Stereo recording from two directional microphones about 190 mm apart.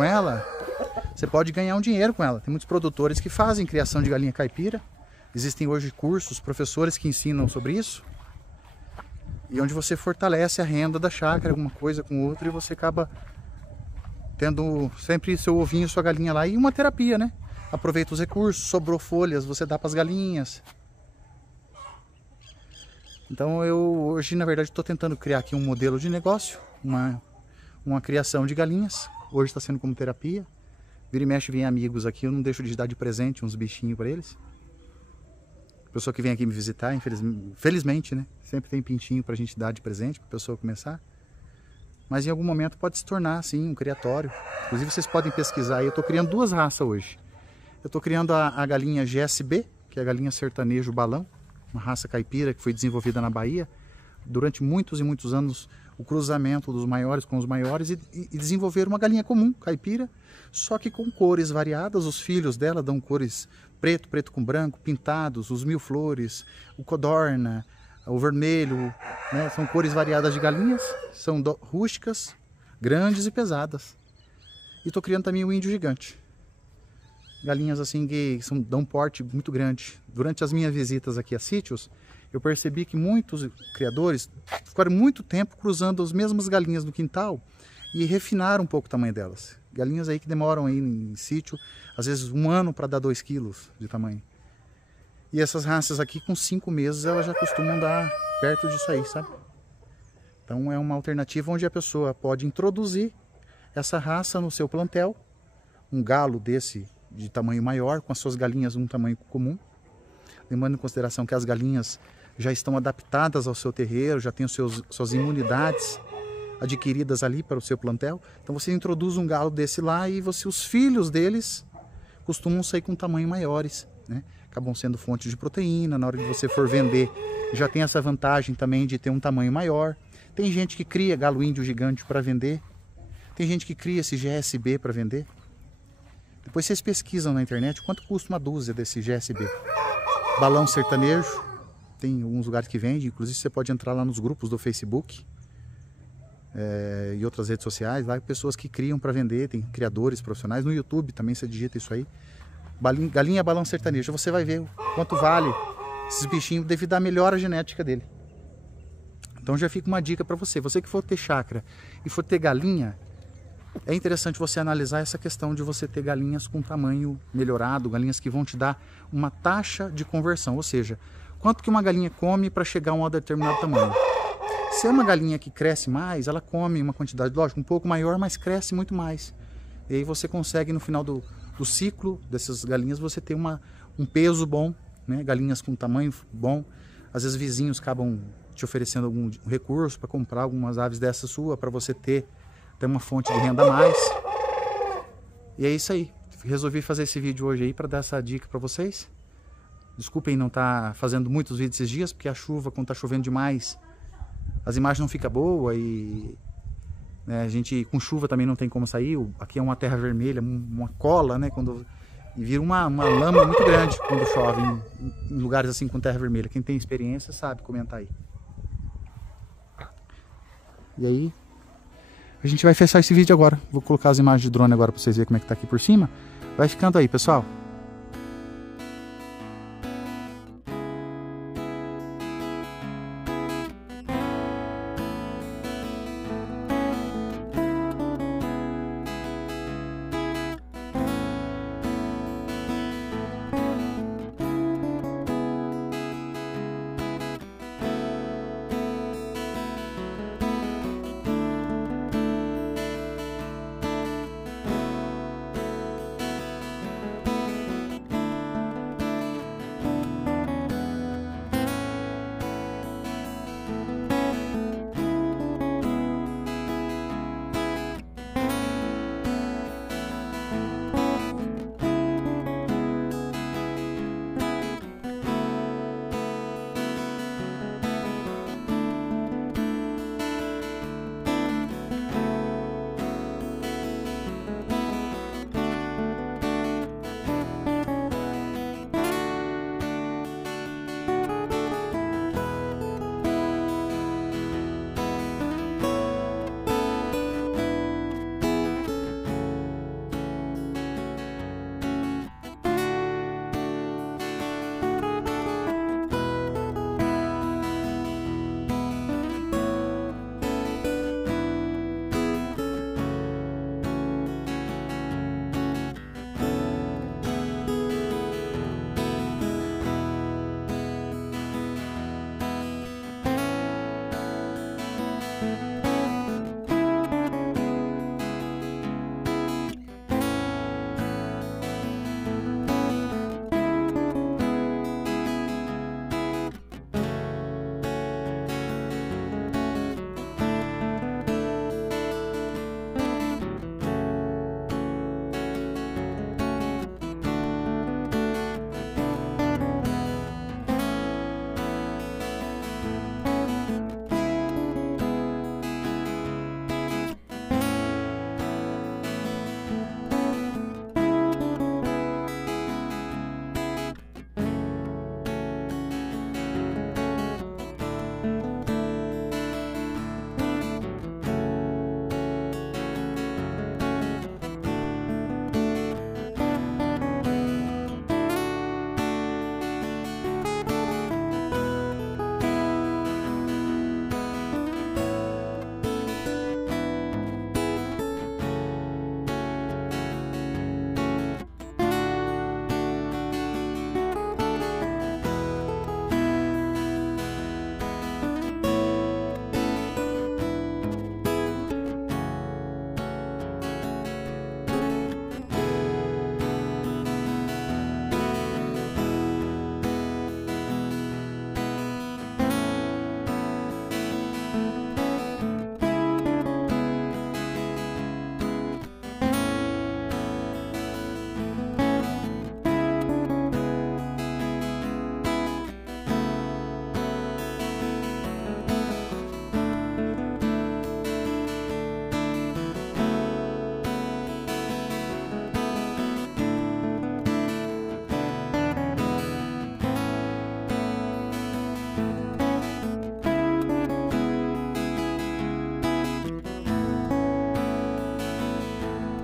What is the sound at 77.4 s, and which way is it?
Speech, centre (ahead or behind).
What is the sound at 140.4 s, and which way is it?
Speech, centre (ahead or behind).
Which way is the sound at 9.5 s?
Centre (ahead or behind).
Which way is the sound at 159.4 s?
5° left (ahead or behind).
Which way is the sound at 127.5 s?
10° left (ahead or behind).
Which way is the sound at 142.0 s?
Centre (ahead or behind).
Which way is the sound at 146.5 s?
Centre (ahead or behind).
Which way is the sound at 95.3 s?
Centre (ahead or behind).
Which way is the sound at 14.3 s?
5° left (ahead or behind).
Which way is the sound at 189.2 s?
Centre (ahead or behind).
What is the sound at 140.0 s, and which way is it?
Chicken, 15° right (ahead or behind).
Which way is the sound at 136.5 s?
Centre (ahead or behind).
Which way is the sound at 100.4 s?
Centre (ahead or behind).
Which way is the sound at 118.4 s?
Centre (ahead or behind).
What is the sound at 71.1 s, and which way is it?
Speech, 5° right (ahead or behind).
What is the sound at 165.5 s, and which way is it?
Speech, centre (ahead or behind).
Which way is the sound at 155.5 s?
10° right (ahead or behind).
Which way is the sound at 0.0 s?
Centre (ahead or behind).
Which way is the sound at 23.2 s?
10° right (ahead or behind).